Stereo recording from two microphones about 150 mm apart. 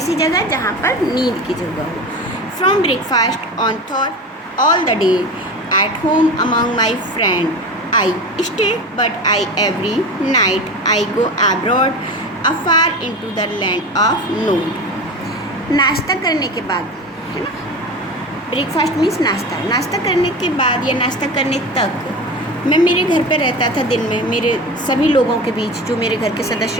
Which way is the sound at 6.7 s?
30° left (ahead or behind).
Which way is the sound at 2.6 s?
30° left (ahead or behind).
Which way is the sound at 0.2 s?
20° left (ahead or behind).